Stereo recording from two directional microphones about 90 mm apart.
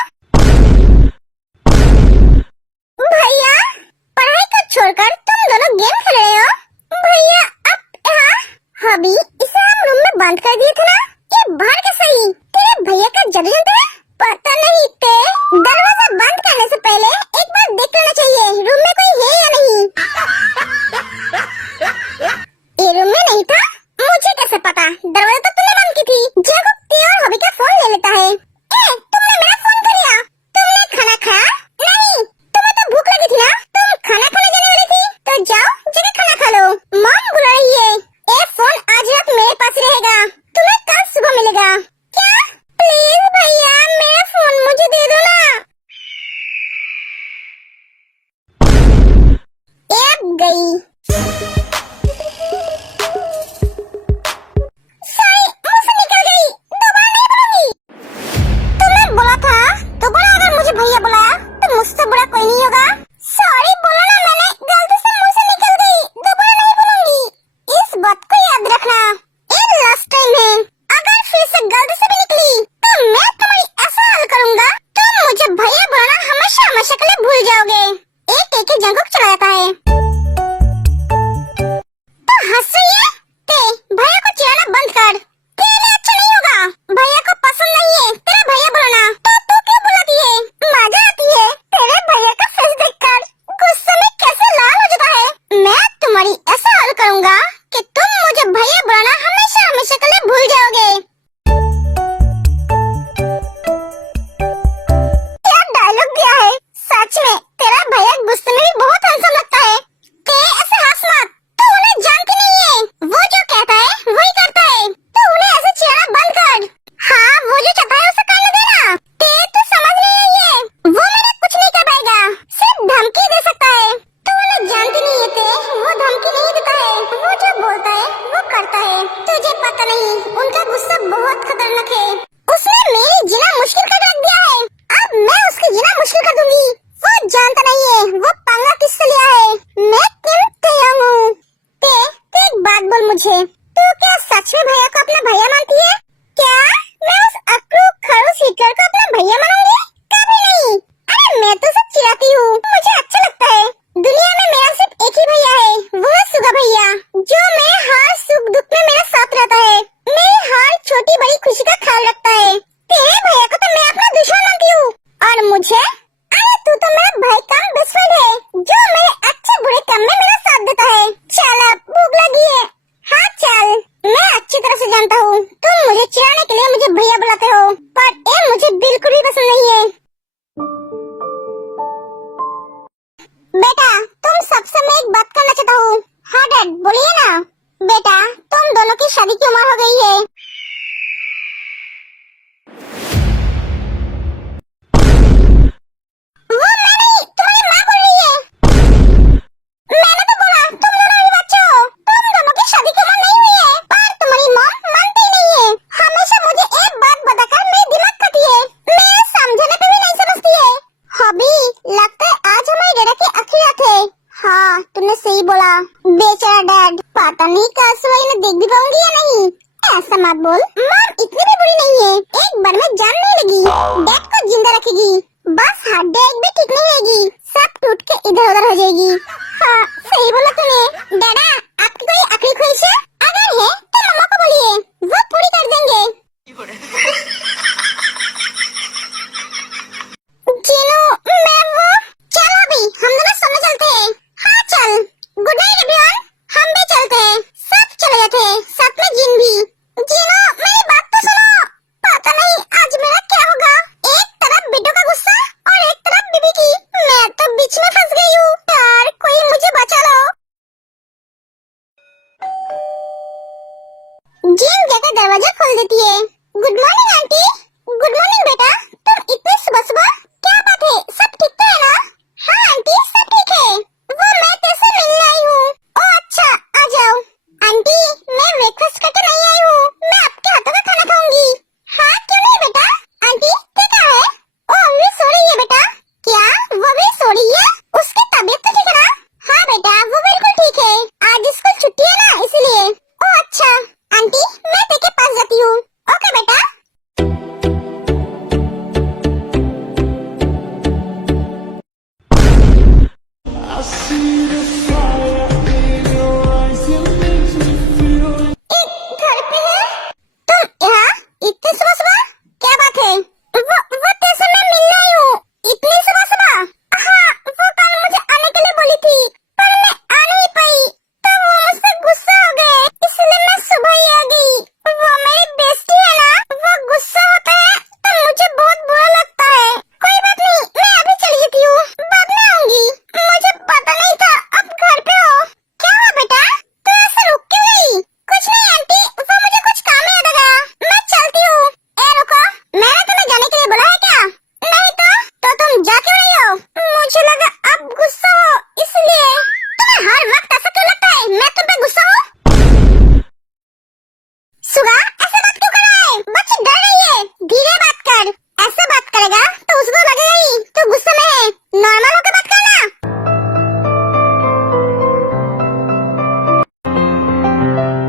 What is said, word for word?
भैया पढ़ाई को छोड़कर तुम दोनों गेम खेल रहे हो। भैया अब हाँ अभी इसे हम रूम में बंद कर दिए थे ना, ये बाहर कैसे आई? तेरे भैया का जरूरत है? पता नहीं ते दरवाजा बंद करने से पहले एक बार देख लेना चाहिए रूम में कोई है या नहीं। ये रूम में नहीं था, मुझे कैसे पता? दरवाजा तो तूने बंद की थी। जब तेरा हबी का फोन ले लेता है। ए तुमने मेरा फोन कर लिया। तुमने खाना खाया? नहीं, तुम्हें तो भूख लगी थी ना, तुम खाना खाने जाने वाली थी, तो जाओ जगह खाना खा लो। मॉम बुला रही है। ये फोन आज रात मेरे पास रहेगा, तुम्हें कल सुबह मिलेगा। क्या? प्लीज भैया मेरा फोन मुझे दे दो ना। अब गई। सॉरी मुझसे निकल गई, दोबारा नहीं बोलूंगी। तुमने बोला था दोबारा अगर मुझे भैया बुलाया तो मुझसे बुरा कोई नहीं होगा। सॉरी बोला ना मैंने, गलती से मुंह से निकल गई, दोबारा नहीं बोलूंगी। इस बात को याद रखना, ये लास्ट टाइम है। अगर फिर से गलती से भी निकली तो मैं तुम्हारी ऐसा हाल करूंगा तुम मुझे भैया बुलाना हमेशा हमेशा के लिए भूल जाओगे। एक एक जंगुक चला जाता है तो हंस रही है। ते भैया को चिढ़ाना बंद कर, तेरे लिए अच्छा नहीं होगा। भैया को पसंद नहीं है तेरा भैया बुलाना, तो तू क्यों बुलाती है? मजा आती है तेरे भैया का फेस देखकर, गुस्से में कैसे लाल हो जाता है। मैं तुम्हारी ऐसा हाल करूंगा कि तुम मुझे भैया बुलाना हमेशा हमेशा के लिए भूल जाओगे। क्या डायलॉग दिया है, सच में तेरा भैया गुस्से में भी बहुत हैंडसम लगता है। ते ऐसे हंस मत, तू उन्हें जानती नहीं है, वो जो कहता है वही करता है, तू उन्हें ऐसे चिढ़ाना बंद कर। हाँ वो जो चाहता है उसे करने देना। ते तू समझ नहीं है, ये वो मेरा कुछ नहीं कर पाएगा, सिर्फ धमकी दे सकता है। तू उन्हें जानती नहीं है ते, वो धमकी नहीं देता है, वो जो बोलता है वो करता है। तुझे पता नहीं उनका गुस्सा बहुत खतरनाक है। उसने मेरी जीना मुश्किल कर रख दिया है, अब मैं उसकी जीना मुश्किल कर दूंगी। वो जानता नहीं है वो पंगा किससे लिया है। मैं किम तेयंग हूँ। ते, ते एक बात बोल मुझे, तू क्या सच में भैया को अपना भैया मानती है? क्या मैं उस अक्रू खड़ूस हिटलर को अपना भैया मानूंगी? कभी नहीं। अरे मैं तो उसे चिढ़ाती हूँ, मुझे अच्छा लगता है। दुनिया में मेरा सिर्फ एक ही भैया है, वो है सुगा भैया, जो मेरे हर सुख दुख में मेरे साथ रहता है, मेरी हर छोटी बड़ी खुशी का ख्याल रखता है। तेरे भैया को तो मैं अपना दुश्मन मानती हूँ, और मुझे? अरे तू तो मेरा भाई का बेस्ट फ्रेंड है, जो मेरे अच्छे बुरे काम में मेरा साथ देता है। चल अब भूख लगी है। हाँ चल, मैं अच्छी तरह से जानता हूँ तुम मुझे चिढ़ाने के लिए मुझे भैया बुलाते हो, पर ये मुझे बिल्कुल भी पसंद नहीं है। बेटा तुम सबसे मैं एक बात करना चाहता हूँ। हाँ डैड बोलिए ना। बेटा तुम दोनों की शादी की उम्र हो गई है। बेचारा डैड, पता नहीं कल सुबह मैं देख भी पाऊंगी या नहीं। ऐसा मत बोल, मॉम इतनी भी बुरी नहीं है, एक बार में जान नहीं लगी, डैड को जिंदा रखेगी, बस हड्डी एक भी ठीक नहीं रहेगी, सब टूट के इधर उधर हो जाएगी। हाँ सही बोला तूने। डैडा आपकी कोई आखिरी ख्वाहिश है? अगर है तो मम्मा को बोलिए, वो पूरी कर देंगे। जीनू मैं वो, चलो अभी हम दोनों सोने चलते हैं। हाँ चल, गुड नाइट एवरीवन, हम भी चलते हैं, सब चले जाते हैं, साथ में जिन भी। जीनू मेरी बात तो सुनो, पता नहीं आज मेरा क्या होगा, एक तरफ बिट्टू का गुस्सा और एक तरफ बीबी की, मैं तो बीच में फंस गई हूँ। यार कोई मुझे बचा लो। जिन जाकर दरवाजा खोल देती है। Good morning aunty. Good morning बेटा, तुम इतनी सुबह सुबह, क्या बात है, सब ठीक तो है ना? हाँ आंटी सब ठीक है, वो मैं तेरे मिलने आई हूँ। ओ अच्छा आ जाओ। आंटी मैं ब्रेकफास्ट करके नहीं आई हूँ, मैं आपके हाथों का खाना खाऊंगी। हाँ क्यों नहीं बेटा? आंटी क्या कहा है? ओ अम्मी सो रही है बेटा। क्या वो भी सो रही है? उसकी तबीयत तो ठीक है ना? हाँ बेटा वो बिल्कुल ठीक है, आज स्कूल छुट्टी है ना इसलिए। ओ अच्छा आंटी मैं तेरे पास जाती हूँ। ओके बेटा।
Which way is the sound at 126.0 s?
15° left (ahead or behind).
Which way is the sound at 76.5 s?
5° left (ahead or behind).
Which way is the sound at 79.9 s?
Centre (ahead or behind).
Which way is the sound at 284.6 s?
25° left (ahead or behind).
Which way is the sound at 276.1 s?
35° left (ahead or behind).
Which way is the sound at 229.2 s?
Centre (ahead or behind).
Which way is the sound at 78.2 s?
30° right (ahead or behind).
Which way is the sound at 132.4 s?
20° left (ahead or behind).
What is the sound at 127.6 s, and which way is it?
Music, 20° right (ahead or behind).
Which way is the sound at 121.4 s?
20° left (ahead or behind).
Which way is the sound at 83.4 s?
25° left (ahead or behind).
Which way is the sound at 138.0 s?
25° left (ahead or behind).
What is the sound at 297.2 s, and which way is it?
Music, centre (ahead or behind).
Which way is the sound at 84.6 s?
5° left (ahead or behind).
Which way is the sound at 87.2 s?
10° left (ahead or behind).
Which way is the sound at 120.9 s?
15° left (ahead or behind).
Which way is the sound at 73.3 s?
20° left (ahead or behind).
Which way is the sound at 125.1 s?
15° left (ahead or behind).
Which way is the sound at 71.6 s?
30° right (ahead or behind).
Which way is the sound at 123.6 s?
20° left (ahead or behind).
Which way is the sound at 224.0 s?
30° left (ahead or behind).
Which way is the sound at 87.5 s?
15° left (ahead or behind).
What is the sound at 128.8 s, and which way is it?
Music, 20° left (ahead or behind).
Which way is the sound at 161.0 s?
25° left (ahead or behind).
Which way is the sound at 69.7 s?
25° left (ahead or behind).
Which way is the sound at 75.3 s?
25° left (ahead or behind).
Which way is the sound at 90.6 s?
20° left (ahead or behind).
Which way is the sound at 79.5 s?
20° left (ahead or behind).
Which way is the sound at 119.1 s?
20° left (ahead or behind).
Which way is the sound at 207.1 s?
30° left (ahead or behind).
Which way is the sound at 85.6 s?
35° right (ahead or behind).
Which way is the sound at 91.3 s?
20° left (ahead or behind).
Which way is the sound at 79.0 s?
20° left (ahead or behind).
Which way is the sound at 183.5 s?
30° left (ahead or behind).